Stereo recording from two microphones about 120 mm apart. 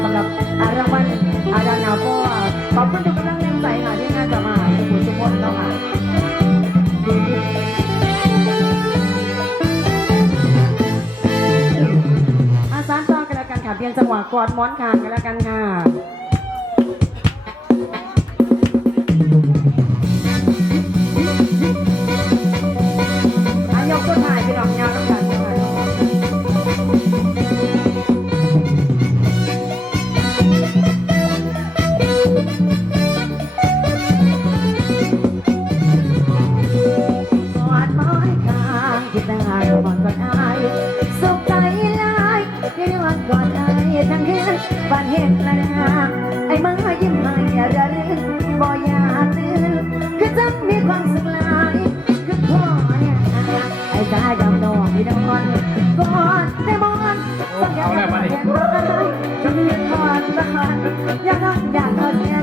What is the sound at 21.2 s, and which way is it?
Music, 10° right (ahead or behind).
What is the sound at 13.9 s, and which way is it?
Music, 20° right (ahead or behind).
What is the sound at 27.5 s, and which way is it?
Music, 10° right (ahead or behind).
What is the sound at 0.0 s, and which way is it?
Music, 15° right (ahead or behind).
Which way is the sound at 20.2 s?
10° right (ahead or behind).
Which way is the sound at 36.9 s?
10° right (ahead or behind).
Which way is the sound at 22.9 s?
10° right (ahead or behind).